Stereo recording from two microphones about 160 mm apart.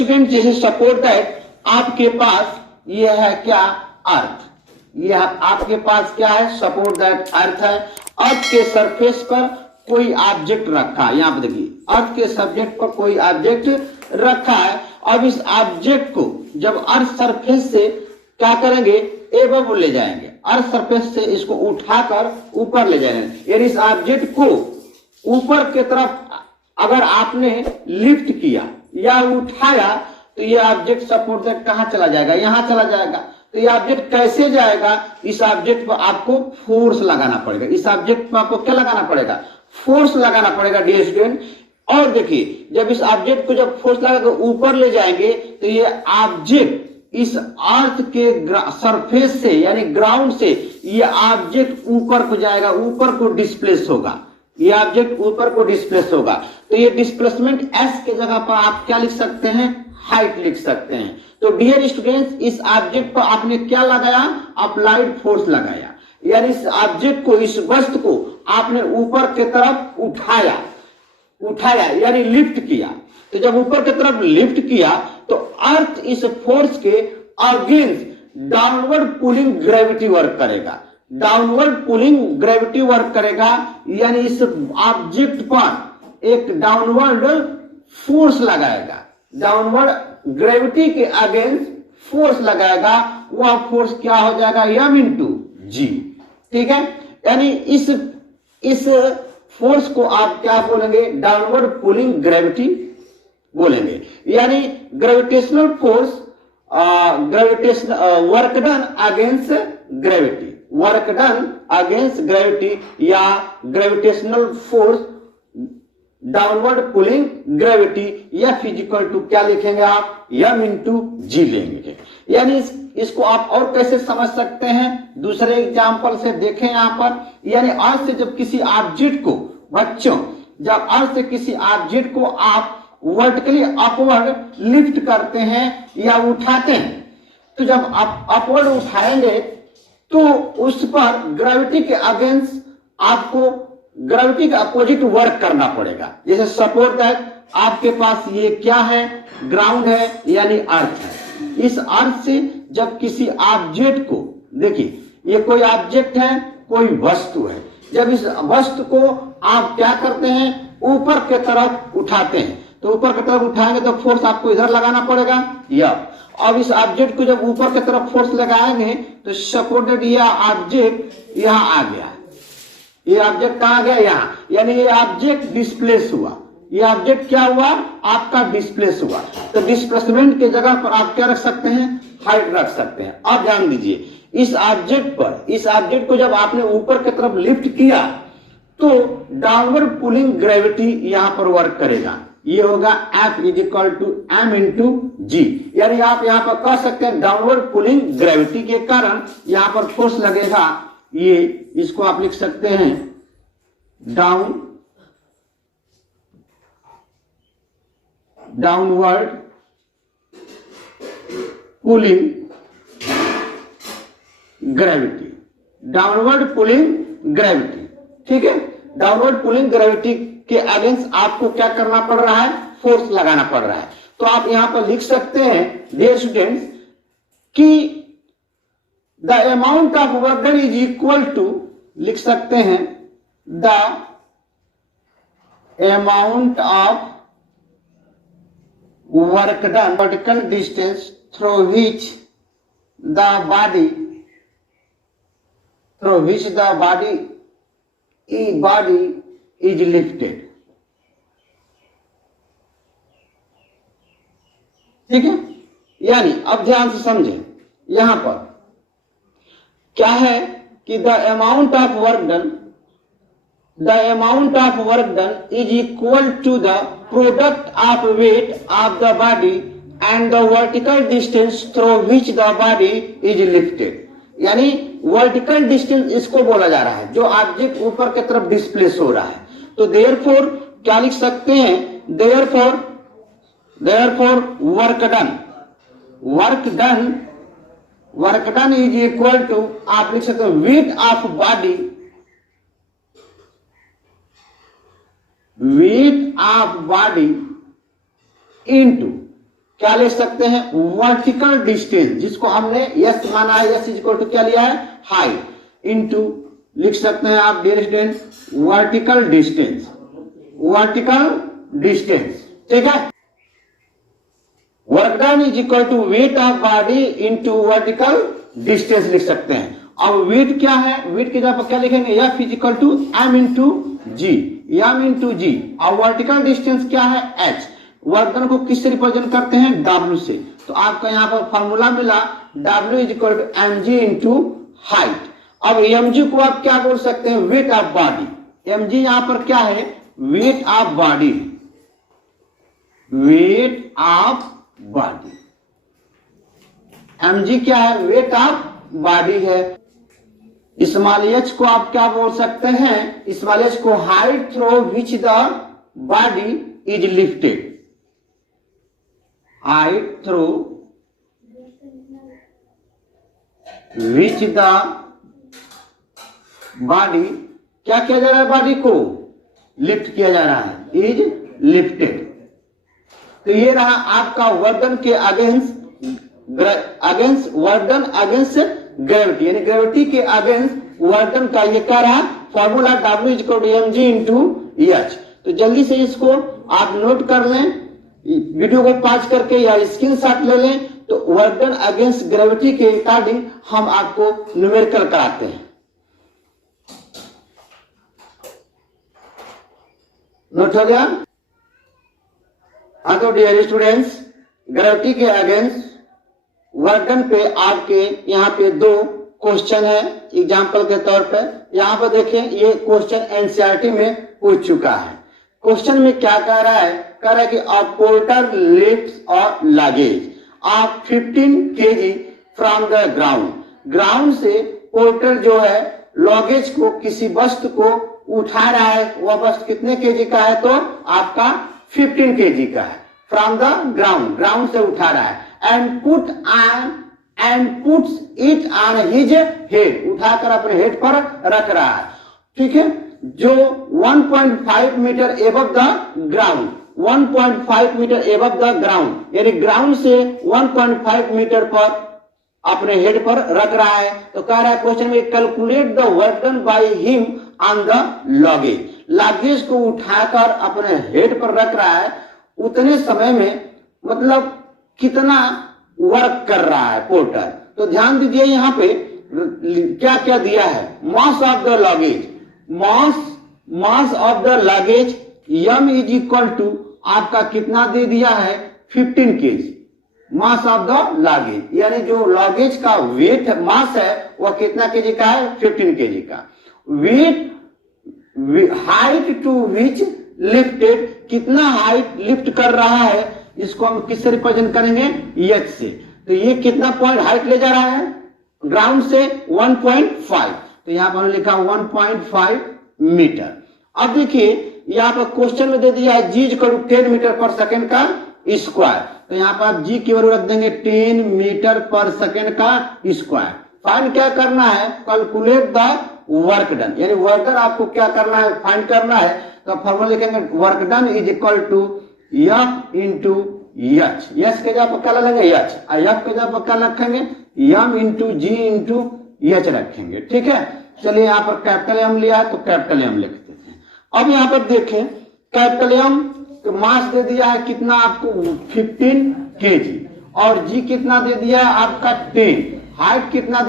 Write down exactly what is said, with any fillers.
जैसे support that आपके पास ये है क्या, अर्थ। ये आपके पास क्या है, सपोर्ट दैट अर्थ है। अर्थ के सरफेस पर कोई ऑब्जेक्ट रखा है, यहाँ पे देखिए अर्थ के सब्जेक्ट पर कोई ऑब्जेक्ट रखा है। अब इस ऑब्जेक्ट को जब अर्थ सरफेस से क्या करेंगे, एबव ले जाएंगे, अर्थ सरफेस से इसको उठाकर ऊपर ले जाएंगे। यानी इस ऑब्जेक्ट को ऊपर की तरफ अगर आपने लिफ्ट किया या उठाया तो ये ऑब्जेक्ट सपोर्ट दैट कहां चला जाएगा, यहां चला जाएगा। तो ये ऑब्जेक्ट कैसे जाएगा, इस ऑब्जेक्ट पर आपको फोर्स लगाना पड़ेगा। इस ऑब्जेक्ट पर आपको क्या लगाना पड़ेगा, फोर्स लगाना पड़ेगा डियर स्टूडेंट। और देखिए जब इस ऑब्जेक्ट को जब फोर्स लगाकर ऊपर ले जाएंगे तो ये ऑब्जेक्ट इस अर्थ के सरफेस से यानी ग्राउंड से ये ऑब्जेक्ट ऊपर को जाएगा, ऊपर को डिस्प्लेस होगा। ये ऑब्जेक्ट ऊपर को डिस्प्लेस होगा। तो ये डिस्प्लेसमेंट एस के जगह पर आप क्या लिख सकते हैं, हाइट लिख सकते हैं। तो डियर स्टूडेंट्स, इस ऑब्जेक्ट पर आपने क्या लगाया, अप्लाइड फोर्स लगाया। यानी इस ऑब्जेक्ट को, इस वस्तु को आपने ऊपर की तरफ उठाया उठाया यानी लिफ्ट किया। तो जब ऊपर की तरफ लिफ्ट किया तो अर्थ इस फोर्स के against downward pulling gravity work करेगा। डाउनवर्ड पुलिंग ग्रेविटी वर्क करेगा यानी इस ऑब्जेक्ट पर एक डाउनवर्ड फोर्स लगाएगा। डाउनवर्ड ग्रेविटी के अगेंस्ट फोर्स लगाएगा, वह फोर्स क्या हो जाएगा, एम इंटू जी। ठीक है, यानी इस इस फोर्स को आप क्या बोलेंगे, डाउनवर्ड पुलिंग ग्रेविटी बोलेंगे। यानी gravitational force, gravitational work done against gravity, work done against gravity या gravitational force downward pulling gravity, या फिजिकल टू क्या लिखेंगे आप, एम इंटू जी लेंगे। यानी इस, इसको आप और कैसे समझ सकते हैं, दूसरे एग्जाम्पल से देखें यहाँ पर। यानी अर्थ से जब किसी ऑब्जेक्ट को, बच्चों जब अर्थ से किसी ऑब्जेक्ट को आप वर्टिकली अपवर्ड लिफ्ट करते हैं या उठाते हैं, तो जब आप अपवर्ड उठाएंगे तो उस पर ग्रेविटी के अगेंस्ट आपको ग्रेविटी का अपोजिट वर्क करना पड़ेगा। जैसे सपोर्ट दैट आपके पास ये क्या है, ग्राउंड है यानी अर्थ है। इस अर्थ से जब किसी ऑब्जेक्ट को, देखिए ये कोई ऑब्जेक्ट है, कोई वस्तु है, जब इस वस्तु को आप क्या करते हैं, ऊपर की तरफ उठाते हैं, तो ऊपर की तरफ उठाएंगे तो फोर्स आपको इधर लगाना पड़ेगा या। अब इस ऑब्जेक्ट को जब ऊपर की तरफ फोर्स लगाएंगे तो सपोर्टेड यह ऑब्जेक्ट यहां आ गया, ये ऑब्जेक्ट कहां गया, यहां। यानी ये ऑब्जेक्ट डिस्प्लेस हुआ, ये ऑब्जेक्ट क्या हुआ, आपका डिस्प्लेस हुआ। तो डिस्प्लेसमेंट के जगह पर आप क्या रख सकते हैं, हाइट रख सकते हैं। अब ध्यान दीजिए, इस ऑब्जेक्ट पर, इस ऑब्जेक्ट को जब आपने ऊपर की तरफ लिफ्ट किया तो डाउनवर्ड पुलिंग ग्रेविटी यहां पर वर्क करेगा। ये होगा F is equal to M into जी। यानी आप यहां पर कह सकते हैं डाउनवर्ड पुलिंग ग्रेविटी के कारण यहां पर फोर्स लगेगा, ये इसको आप लिख सकते हैं down downward pulling gravity, downward pulling gravity. ठीक है, डाउनवर्ड पुलिंग ग्रेविटी के अगेंस्ट आपको क्या करना पड़ रहा है, फोर्स लगाना पड़ रहा है। तो आप यहां पर लिख सकते हैं डियर स्टूडेंट्स कि the amount of work done is equal to, लिख सकते हैं the amount of work done vertical distance through which the body through which the body body is lifted. ठीक है, यानी अब ध्यान से समझें, यहां पर क्या है कि the amount of work done the amount of work done is equal to the product of weight of the body and the vertical distance through which the body is lifted. यानी वर्टिकल डिस्टेंस इसको बोला जा रहा है जो object ऊपर की तरफ डिस्प्लेस हो रहा है। तो देयरफॉर क्या लिख सकते हैं, therefore therefore work done work done work done is equal to आप लिख सकते हो weight of body, weight of body into क्या ले सकते हैं वर्टिकल डिस्टेंस, जिसको हमने यस माना है, यस इक्वल टू क्या लिया है हाइट, इनटू लिख सकते हैं आप distance vertical distance, vertical distance, ठीक है। Work done is equal to weight of body into vertical distance लिख सकते हैं। अब वेट क्या है, वेट की जगह पर क्या लिखेंगे F is equal to M into ji, M into जी। और वर्टिकल डिस्टेंस क्या है एच। वर्क डन को किससे रिप्रेजेंट करते हैं डब्ल्यू से, तो आपका यहाँ पर फॉर्मूला मिला W is equal to M G into height. अब एम जी को आप क्या बोल सकते हैं weight of body, M G यहाँ पर क्या है weight of body, weight of body, M G क्या है वेट ऑफ बॉडी है। स्मॉल एच को आप क्या बोल सकते हैं, स्मॉल एच को height through which the body is lifted, height through which the body क्या किया जा रहा है, बॉडी को लिफ्ट किया जा रहा है, इज लिफ्टेड। तो ये रहा आपका वर्क डन के against against work done against gravity, यानी ग्रेविटी के अगेंस्ट वर्क डन का ये क्या रहा formula W is equal to M G into H. तो जल्दी से इसको आप नोट कर लें, वीडियो को पॉज करके या स्क्रीनशॉट ले लें। तो वर्क डन अगेंस्ट ग्रेविटी के अकॉर्डिंग हम आपको न्यूमेरिकल कराते हैं। नोट हो गया। हाँ तो डियर स्टूडेंट्स, ग्रेविटी के अगेंस्ट वर्क डन पे आपके यहाँ पे दो क्वेश्चन है एग्जाम्पल के तौर पे। यहाँ पर देखें ये क्वेश्चन एनसीईआरटी में पूछ चुका है। क्वेश्चन में क्या कह रहा है, कह रहा है कि अ पोर्टर लिफ्ट्स और लगेज आप fifteen KG from the ground, ground से पोर्टर जो है लगेज को किसी वस्तु को उठा रहा है, वह वस्तु कितने केजी का है, तो आपका फिफ्टीन केजी का है, फ्रॉम द ग्राउंड, ग्राउंड से उठा रहा है। And put on and puts it on his head, उठाकर अपने हेड पर रख रहा है, ठीक है, जो one point five metre above the ground, one point five metre above the ground, यानी ग्राउंड से वन पॉइंट फाइव मीटर पर अपने हेड पर रख रहा है। तो कह रहा है क्वेश्चन में calculate the work done by him on the luggage, luggage को उठाकर अपने हेड पर रख रहा है, उतने समय में मतलब कितना वर्क कर रहा है पोर्टर। तो ध्यान दीजिए यहाँ पे क्या क्या दिया है, mass of the luggage, mass mass of the luggage Yama is equal to आपका कितना दे दिया है fifteen KG, mass of the luggage, यानी जो लगेज का वेट मास है वह कितना केजी का है, फिफ्टीन केजी का। Weight height to which lifted, कितना हाइट लिफ्ट कर रहा है, इसको हम किससे रिप्रेजेंट करेंगे एच से। तो ये कितना पॉइंट हाइट ले जा रहा है ग्राउंड से वन पॉइंट फाइव, तो यहां पर लिखा वन पॉइंट फाइव मीटर। अब देखिए यहाँ पर क्वेश्चन में दे दिया है जी इक्वल टू टेन मीटर पर सेकेंड का स्क्वायर, तो यहाँ पर आप जी की वैल्यू रख देंगे टेन मीटर पर सेकेंड का स्क्वायर। फाइंड क्या करना है, कैलकुलेट द वर्क डन, यानी वर्क डन आपको क्या करना है फाइंड करना है। तो फॉर्मूला लिखेंगे work done is equal to F into H, S के जगह पर क्या लगेंगे एच, एफ के जगह पर क्या रखेंगे एम इंटू जी इंटू एच रखेंगे, ठीक है। चलिए यहाँ पर कैपिटल एम लिया है तो कैपिटल एम लिख देते हैं। अब यहाँ पर देखें कैपिटल एम तो मास दे दिया है कितना आपको फिफ्टीन केजी, और जी कितना दे दिया है आपका टेन, हाइट कितना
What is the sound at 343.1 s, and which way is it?
Speech, 35° right (ahead or behind).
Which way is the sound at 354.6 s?
35° right (ahead or behind).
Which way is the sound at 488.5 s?
35° right (ahead or behind).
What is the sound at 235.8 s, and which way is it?
A man's voice, 35° right (ahead or behind).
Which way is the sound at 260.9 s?
35° right (ahead or behind).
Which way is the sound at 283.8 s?
35° right (ahead or behind).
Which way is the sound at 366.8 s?
35° right (ahead or behind).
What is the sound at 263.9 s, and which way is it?
Speech, 35° right (ahead or behind).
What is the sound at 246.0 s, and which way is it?
A man's voice, 35° right (ahead or behind).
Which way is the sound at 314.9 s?
35° right (ahead or behind).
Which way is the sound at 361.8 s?
55° right (ahead or behind).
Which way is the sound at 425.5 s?
35° right (ahead or behind).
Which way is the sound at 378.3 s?
35° right (ahead or behind).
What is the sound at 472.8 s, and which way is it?
Speech, 35° right (ahead or behind).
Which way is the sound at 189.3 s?
35° right (ahead or behind).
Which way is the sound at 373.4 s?
35° right (ahead or behind).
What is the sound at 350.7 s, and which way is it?
Speech, 35° right (ahead or behind).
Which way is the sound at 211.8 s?
35° right (ahead or behind).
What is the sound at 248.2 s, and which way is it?
A man's voice, 35° right (ahead or behind).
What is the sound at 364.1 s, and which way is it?
A man's voice, 35° right (ahead or behind).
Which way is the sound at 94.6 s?
35° right (ahead or behind).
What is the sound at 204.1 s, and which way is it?
Speech, 35° right (ahead or behind).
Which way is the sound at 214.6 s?
35° right (ahead or behind).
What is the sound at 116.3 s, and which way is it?
A man's voice, 35° right (ahead or behind).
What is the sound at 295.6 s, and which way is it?
A man's voice, 35° right (ahead or behind).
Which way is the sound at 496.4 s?
35° right (ahead or behind).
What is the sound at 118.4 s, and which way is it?
Speech, 35° right (ahead or behind).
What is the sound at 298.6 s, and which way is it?
A man's voice, 35° right (ahead or behind).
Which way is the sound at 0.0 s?
35° right (ahead or behind).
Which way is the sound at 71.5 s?
35° right (ahead or behind).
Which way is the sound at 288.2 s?
35° right (ahead or behind).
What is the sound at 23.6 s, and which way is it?
Speech, 35° right (ahead or behind).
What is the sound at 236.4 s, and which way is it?
A man's voice, 35° right (ahead or behind).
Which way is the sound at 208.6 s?
35° right (ahead or behind).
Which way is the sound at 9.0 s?
35° right (ahead or behind).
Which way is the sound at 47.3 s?
35° right (ahead or behind).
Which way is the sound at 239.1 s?
35° right (ahead or behind).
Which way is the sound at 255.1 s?
35° right (ahead or behind).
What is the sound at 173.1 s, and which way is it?
A man's voice, 35° right (ahead or behind).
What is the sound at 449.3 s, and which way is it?
A man's voice, 35° right (ahead or behind).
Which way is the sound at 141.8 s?
35° right (ahead or behind).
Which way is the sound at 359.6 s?
35° right (ahead or behind).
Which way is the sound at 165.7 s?
35° right (ahead or behind).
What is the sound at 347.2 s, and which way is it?
Speech, 35° right (ahead or behind).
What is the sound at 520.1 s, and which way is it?
Speech, 35° right (ahead or behind).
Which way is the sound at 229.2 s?
35° right (ahead or behind).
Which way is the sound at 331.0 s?
35° right (ahead or behind).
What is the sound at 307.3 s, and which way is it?
A man's voice, 35° right (ahead or behind).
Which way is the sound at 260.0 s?
35° right (ahead or behind).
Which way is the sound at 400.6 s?
35° right (ahead or behind).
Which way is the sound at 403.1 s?
35° right (ahead or behind).